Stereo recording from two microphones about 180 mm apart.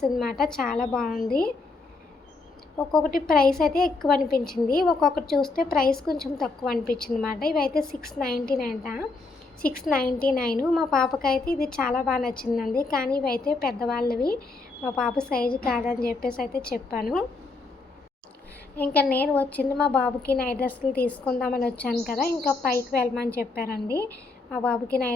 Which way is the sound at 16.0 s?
55° left (ahead or behind).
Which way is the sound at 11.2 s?
55° left (ahead or behind).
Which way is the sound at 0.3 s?
55° left (ahead or behind).